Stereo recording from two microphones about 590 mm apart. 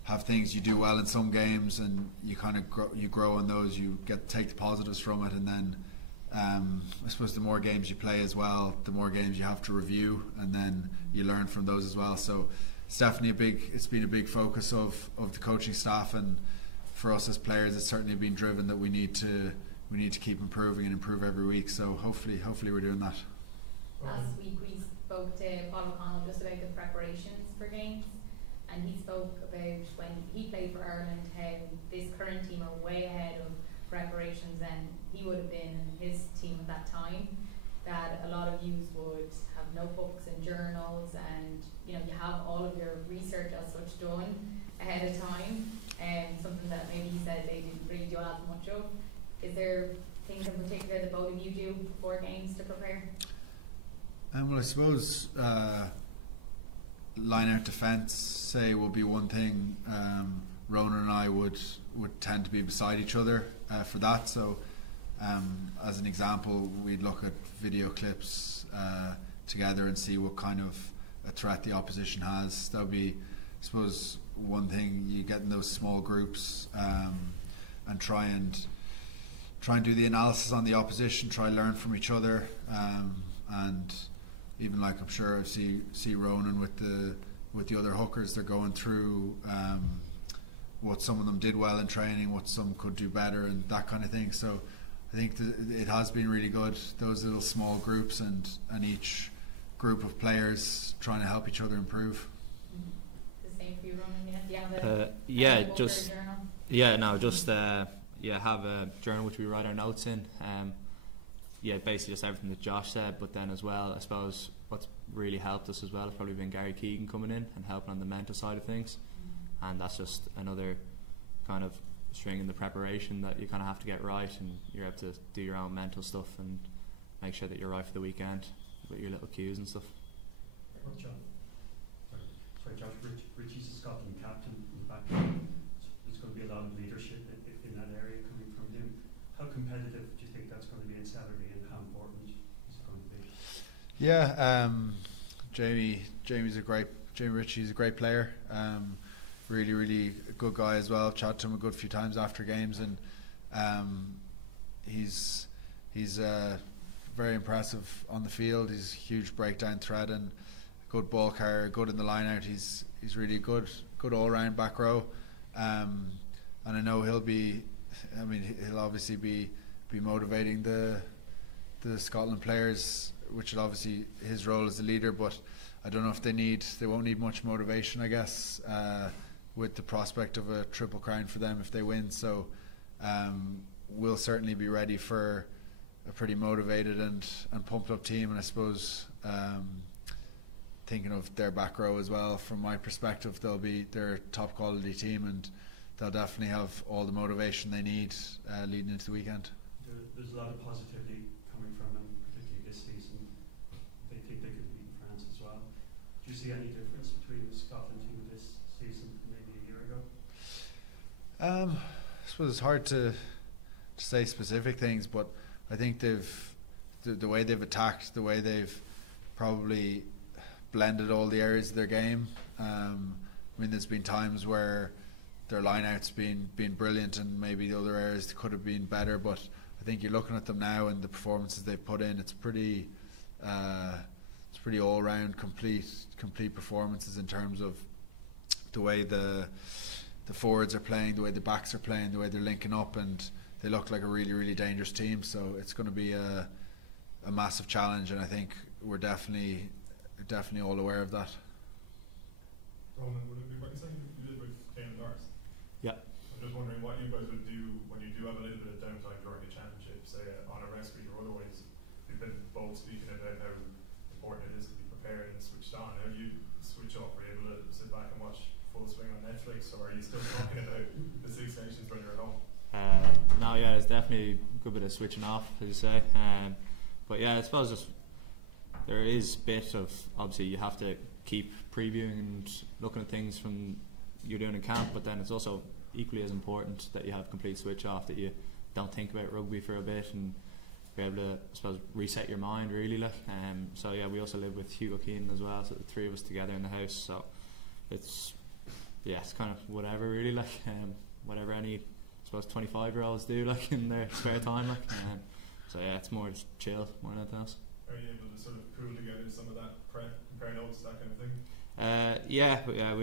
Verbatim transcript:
have things you do well in some games, and you kind of grow, you grow on those. You get take the positives from it, and then um, I suppose the more games you play as well, the more games you have to review, and then you learn from those as well. So it's definitely a big. It's been a big focus of, of the coaching staff, and for us as players, it's certainly been driven that we need to we need to keep improving and improve every week. So hopefully, hopefully we're doing that. Last week we spoke to Paul O'Connell just about the preparations for games, and he spoke about when he played for Ireland how this current team are way ahead of preparations than he would have been in his team at that time. That a lot of you would have notebooks and journals, and you know you have all of your research as such done ahead of time, and um, something that maybe he said they didn't really do as much of. Is there things in particular that both of you do before games to prepare? Um, well, I suppose uh, line-out defence, say, will be one thing. Um, Ronan and I would, would tend to be beside each other uh, for that. So, um, as an example, we'd look at video clips uh, together and see what kind of a threat the opposition has. That would be, I suppose, one thing. You get in those small groups um, and try and try and do the analysis on the opposition, try and learn from each other, um, and even like I'm sure I see see Ronan with the with the other hookers, they're going through um, what some of them did well in training, what some could do better, and that kind of thing. So I think th- it has been really good, those little small groups, and, and each group of players trying to help each other improve. Mm-hmm. The same for you, Ronan? Yeah, do you have a, uh, yeah, just journal? yeah, no, just uh, yeah, have a journal which we write our notes in. Um, Yeah, basically just everything that Josh said, but then as well, I suppose what's really helped us as well has probably been Gary Keegan coming in and helping on the mental side of things, mm-hmm. and that's just another kind of string in the preparation that you kind of have to get right, and you're able to do your own mental stuff and make sure that you're right for the weekend with your little cues and stuff. Well, John, sorry, sorry Josh, Rich, Richie's a Scotland captain in the back. There's going to be a lot of leadership in, in that area coming from him. How competitive do you think that's going to be on Saturday, and how important is it going to be? Yeah, um, Jamie. Jamie's a great. Jamie Ritchie's a great player. Um, really, really a good guy as well. Chatted to him a good few times after games, and um, he's he's uh, very impressive on the field. He's a huge breakdown threat and a good ball carrier. Good in the line out. He's he's really a good good all round back row. um, and I know he'll be. I mean, he'll obviously be be motivating the the Scotland players, which is obviously his role as a leader. But I don't know if they need. They won't need much motivation, I guess, uh, with the prospect of a triple crown for them if they win. So um, we'll certainly be ready for a pretty motivated and, and pumped up team, and I suppose um, thinking of their back row as well, from my perspective, they'll be they're a top quality team, and they'll definitely have all the motivation they need uh, leading into the weekend. There, there's a lot of positivity coming from them, particularly this season. They think they could beat France as well. Do you see any difference between the Scotland team this season and maybe a year ago? Um, I suppose it's hard to, to say specific things, but I think they've the, the way they've attacked, the way they've probably blended all the areas of their game. Um, I mean, there's been times where their line-out's been been brilliant, and maybe the other areas could have been better. But I think you're looking at them now and the performances they've put in. It's pretty, uh, it's pretty all-round, complete, complete performances in terms of the way the the forwards are playing, the way the backs are playing, the way they're linking up, and they look like a really, really dangerous team. So it's going to be a, a massive challenge, and I think we're definitely, definitely all aware of that. Ronan, would it be quite exciting if you did with Kane and Doris? Yeah. I'm just wondering what you guys would do when you do have a little bit of downtime during the championship, say uh, on a rest week or otherwise. We've been both speaking about how important it is to be prepared and switched on. How do you switch off? Are you able to sit back and watch full swing on Netflix, or are you still talking about the Six Nations when you're at home? Uh, no, yeah, it's definitely a good bit of switching off, as you say. Um, but yeah, I suppose just there is a bit of, obviously you have to keep previewing and looking at things from you're doing in camp, but then it's also equally as important that you have complete switch off, that you don't think about rugby for a bit and be able to, I suppose, reset your mind really. Like, um, so yeah, we also live with Hugo Keenan as well, so the three of us together in the house. So it's yeah, it's kind of whatever really, like um, whatever any I suppose twenty-five year olds do like in their spare time. Like, um, so yeah, it's more just chill more than anything else. Are you able to sort of pool together some of that prep, compare notes, that kind of thing? Uh, yeah, but yeah, we.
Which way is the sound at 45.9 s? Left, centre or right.
Left.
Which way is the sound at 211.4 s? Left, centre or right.
Left.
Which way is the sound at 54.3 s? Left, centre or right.
Left.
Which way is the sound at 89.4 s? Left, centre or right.
Left.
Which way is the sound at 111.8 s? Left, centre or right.
Right.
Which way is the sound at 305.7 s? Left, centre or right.
Right.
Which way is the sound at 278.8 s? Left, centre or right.
Right.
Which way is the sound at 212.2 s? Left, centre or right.
Left.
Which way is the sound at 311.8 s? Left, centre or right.
Right.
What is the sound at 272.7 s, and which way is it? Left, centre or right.
Speech, right.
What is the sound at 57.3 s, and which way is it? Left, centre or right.
A man's voice, left.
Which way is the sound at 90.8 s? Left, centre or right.
Left.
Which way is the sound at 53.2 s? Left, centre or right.
Left.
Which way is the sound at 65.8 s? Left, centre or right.
Left.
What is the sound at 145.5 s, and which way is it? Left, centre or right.
Speech, left.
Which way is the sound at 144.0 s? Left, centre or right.
Left.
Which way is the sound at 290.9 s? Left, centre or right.
Right.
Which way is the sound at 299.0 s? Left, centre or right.
Right.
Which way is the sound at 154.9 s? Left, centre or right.
Left.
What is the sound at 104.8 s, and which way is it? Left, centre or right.
A man's voice, right.